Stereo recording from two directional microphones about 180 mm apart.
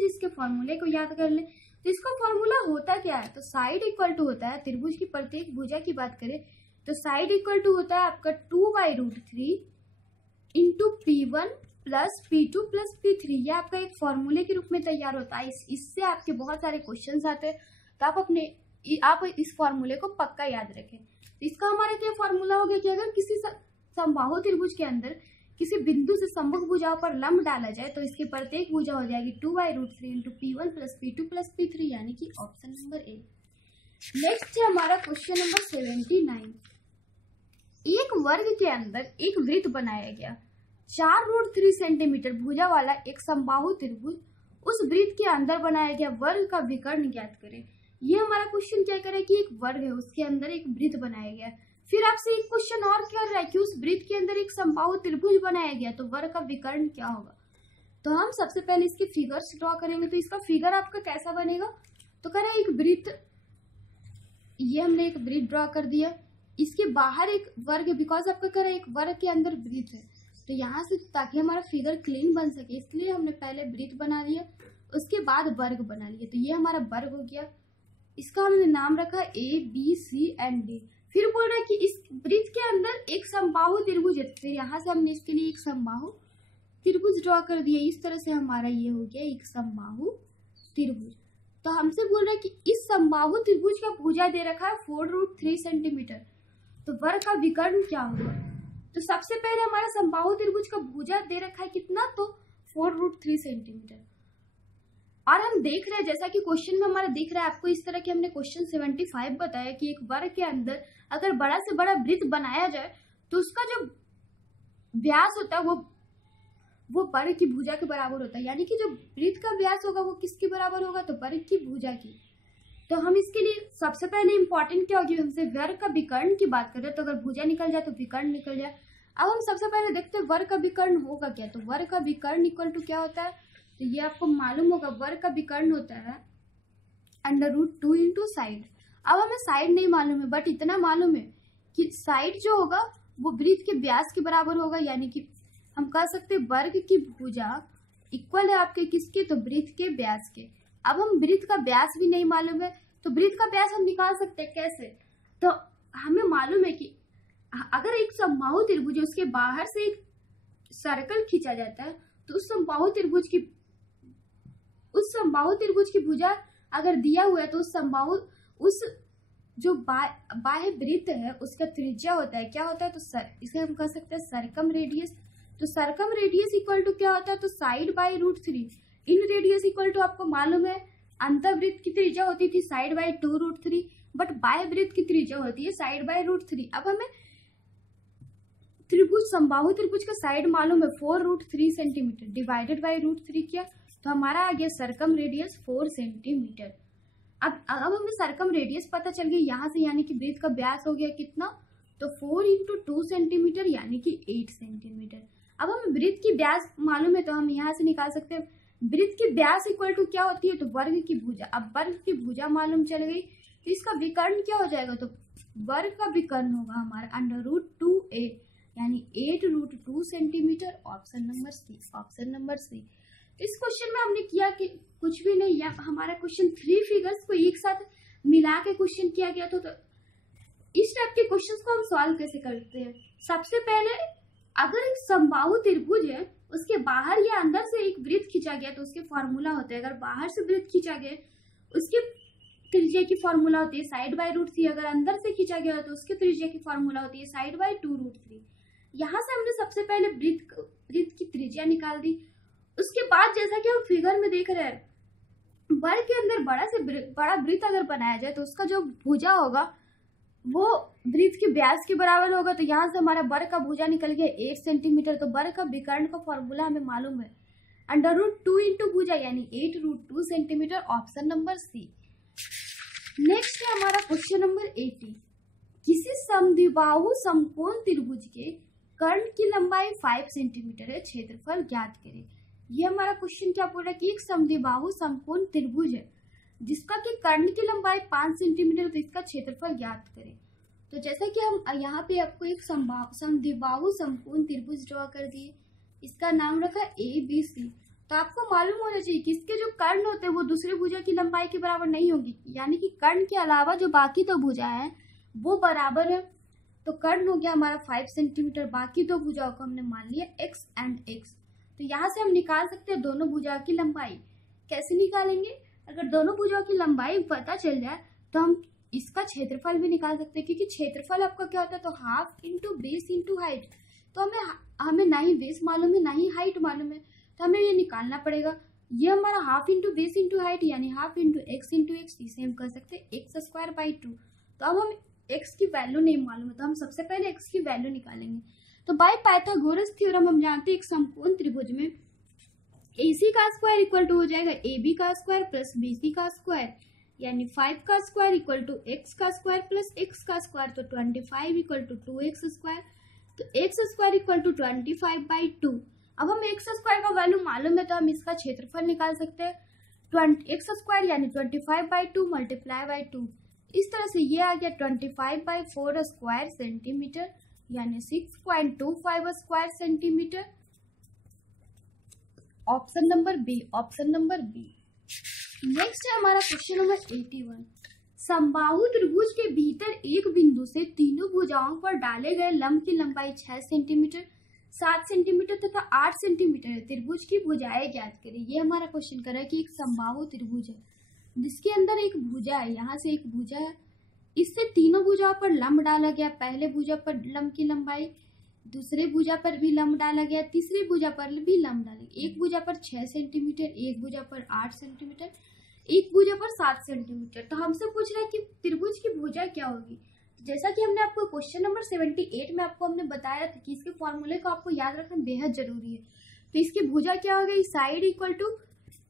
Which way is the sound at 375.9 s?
25° left (ahead or behind).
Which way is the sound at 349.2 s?
35° left (ahead or behind).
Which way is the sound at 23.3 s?
15° left (ahead or behind).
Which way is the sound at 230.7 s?
10° left (ahead or behind).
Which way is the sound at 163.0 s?
10° left (ahead or behind).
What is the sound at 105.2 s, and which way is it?
A woman's voice, 10° left (ahead or behind).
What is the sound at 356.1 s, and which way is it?
A woman's voice, 15° left (ahead or behind).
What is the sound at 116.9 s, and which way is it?
A woman's voice, 15° left (ahead or behind).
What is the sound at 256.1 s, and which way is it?
A woman's voice, 10° left (ahead or behind).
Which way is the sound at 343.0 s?
35° left (ahead or behind).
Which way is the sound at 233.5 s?
5° left (ahead or behind).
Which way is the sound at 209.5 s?
10° left (ahead or behind).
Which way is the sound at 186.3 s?
15° left (ahead or behind).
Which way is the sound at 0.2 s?
5° left (ahead or behind).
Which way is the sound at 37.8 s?
15° left (ahead or behind).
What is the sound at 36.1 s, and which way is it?
A woman's voice, 20° left (ahead or behind).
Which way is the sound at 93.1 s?
20° left (ahead or behind).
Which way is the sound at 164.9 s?
15° left (ahead or behind).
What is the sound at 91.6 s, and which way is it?
A woman's voice, 30° left (ahead or behind).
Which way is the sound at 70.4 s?
25° left (ahead or behind).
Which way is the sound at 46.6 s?
10° left (ahead or behind).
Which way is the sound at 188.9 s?
15° left (ahead or behind).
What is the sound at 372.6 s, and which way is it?
A woman's voice, 10° left (ahead or behind).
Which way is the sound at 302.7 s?
15° left (ahead or behind).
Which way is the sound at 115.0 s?
10° left (ahead or behind).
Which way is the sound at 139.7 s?
20° left (ahead or behind).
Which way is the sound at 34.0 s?
Centre (ahead or behind).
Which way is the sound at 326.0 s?
20° left (ahead or behind).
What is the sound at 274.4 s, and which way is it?
A woman's voice, 15° left (ahead or behind).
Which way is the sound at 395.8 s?
25° left (ahead or behind).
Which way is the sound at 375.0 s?
Centre (ahead or behind).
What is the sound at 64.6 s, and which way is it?
A woman's voice, 20° left (ahead or behind).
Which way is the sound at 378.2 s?
10° left (ahead or behind).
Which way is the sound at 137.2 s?
20° left (ahead or behind).